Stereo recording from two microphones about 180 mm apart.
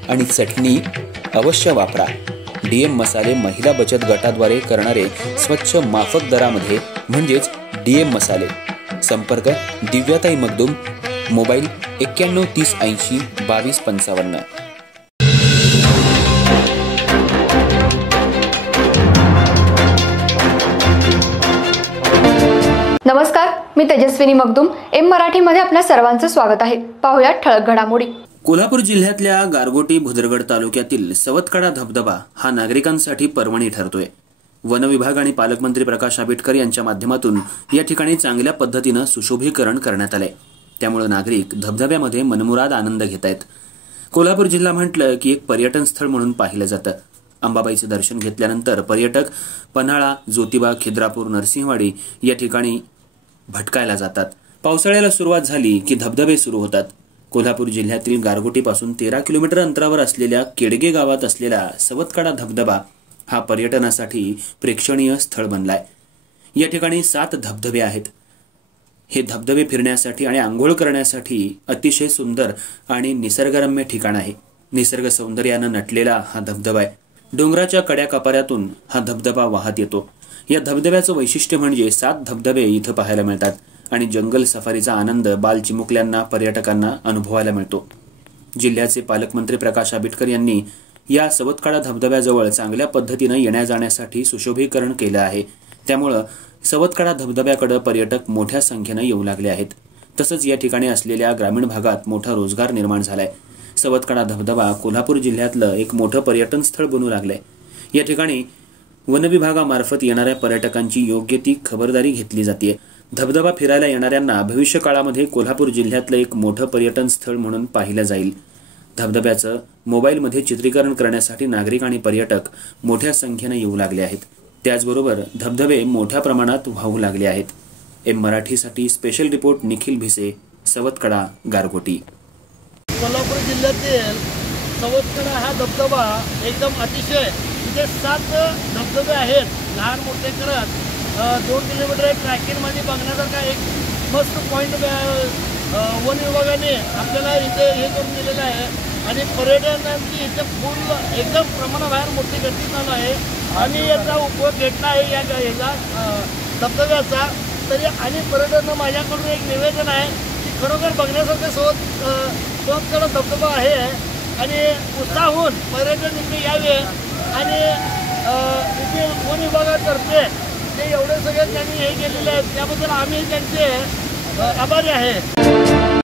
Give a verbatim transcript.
आणि चटणी अवश्य वापरा. डी एम मसाले महिला बचत गटाद्वारे करणारे स्वच्छ माफक दरामध्ये म्हणजेच डी एम मसाले. संपर्क दिव्याताई मगदूम, मोबाईल एक्क्याण्णव तीस ऐंशी बावीस पंचावन्न. नमस्कार, मी तेजस्विनी मगदूम. एम मराठीमध्ये आपल्या सर्वांचं स्वागत आहे. पाहूया ठळक घडामोडी. कोल्हापूर जिल्ह्यातल्या गारगोटी भुदरगड तालुक्यातील सवतकडा धबधबा हा नागरिकांसाठी पर्वणी ठरतोय. वन विभाग आणि पालकमंत्री प्रकाश आंबेडकर यांच्या माध्यमातून या ठिकाणी चांगल्या पद्धतीनं सुशोभीकरण करण्यात आलंय. त्यामुळे नागरिक धबधब्यामध्ये मनमुराद आनंद घेत आहेत. कोल्हापूर जिल्हा म्हटलं की एक पर्यटन स्थळ म्हणून पाहिलं जातं. अंबाबाईचं दर्शन घेतल्यानंतर पर्यटक पन्हाळा, ज्योतिबा, खिद्रापूर, नरसिंहवाडी या ठिकाणी भटकायला जातात. पावसाळ्याला सुरुवात झाली की धबधबे सुरू होतात. कोल्हापूर जिल्ह्यातील गारगोटीपासून तेरा किलोमीटर अंतरावर असलेल्या केडगे गावात असलेला सवतकडा धबधबा हा पर्यटनासाठी प्रेक्षणीय स्थळ बनलाय. या ठिकाणी सात धबधबे आहेत. हे धबधबे फिरण्यासाठी आणि आंघोळ करण्यासाठी अतिशय सुंदर आणि निसर्गरम्य ठिकाण आहे. निसर्ग सौंदर्यानं नटलेला हा धबधबा आहे. डोंगराच्या कड्या कपाऱ्यातून हा धबधबा वाहत येतो. या धबधब्याचं वैशिष्ट्य म्हणजे सात धबधबे इथं पाहायला मिळतात आणि जंगल सफारीचा आनंद बालचिमुकल्यांना, पर्यटकांना अनुभवायला मिळतो. जिल्ह्याचे पालकमंत्री प्रकाश आंबेडकर यांनी या सवतकडा धबधब्याजवळ चांगल्या पद्धतीनं येण्या जाण्यासाठी सुशोभीकरण केलं आहे. त्यामुळं सवतकडा धबधब्याकडे पर्यटक मोठ्या संख्येनं येऊ लागले आहेत. तसंच या ठिकाणी असलेल्या ग्रामीण भागात मोठा रोजगार निर्माण झालाय. सवतकडा धबधबा कोल्हापूर जिल्ह्यातलं एक मोठं पर्यटन स्थळ बनू लागलंय. या ठिकाणी वन विभागामार्फत येणाऱ्या पर्यटकांची योग्य ती खबरदारी घेतली जाते. धबधबा फिरायला येणाऱ्यांना भविष्य काळामध्ये कोल्हापूर जिल्ह्यातलं एक मोठं पर्यटन स्थळ म्हणून पाहिलं जाईल. धबधब्याचं मोबाईलमध्ये चित्रीकरण करण्यासाठी नागरिक आणि पर्यटक मोठ्या संख्येनं येऊ लागले आहेत. त्याचबरोबर धबधबे मोठ्या प्रमाणात वाहू लागले आहेत. एम मराठीसाठी स्पेशल रिपोर्ट निखिल भिसे, सवतकडा, गारगोटी. कोल्हापूर जिल्ह्यातील सवतकडा हा धबधबा एकदम अतिशय तिथे सात धबधबे आहेत. लहान मोठे करत दोन किलोमीटर ट्रॅकिंगमध्ये बघण्यासारखा एक मस्त पॉईंट वन विभागाने आपल्याला इथे हे करून दिलेलं आहे. आणि पर्यटनांची इथे फुल एकदम प्रमाणाबाहेर मोठी गर्दी चालू आहे आणि याचा उपयोग घेतला आहे या याचा धबधब्याचा. तरी आणि पर्यटन माझ्याकडून एक निवेदन आहे की खरोखर बघण्यासारखं सवत सवतकडा धबधबा आहे आणि उत्साहून पर्यटन इथे यावे. आणि इथे वन विभागातर्फे ते एवढे सगळे त्यांनी हे केलेले आहेत त्याबद्दल आम्ही त्यांचे आभारी आहे.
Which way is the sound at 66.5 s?
50° right (ahead or behind).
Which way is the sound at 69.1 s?
50° right (ahead or behind).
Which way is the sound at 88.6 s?
45° right (ahead or behind).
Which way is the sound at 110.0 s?
45° right (ahead or behind).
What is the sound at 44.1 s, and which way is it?
Speech, 50° right (ahead or behind).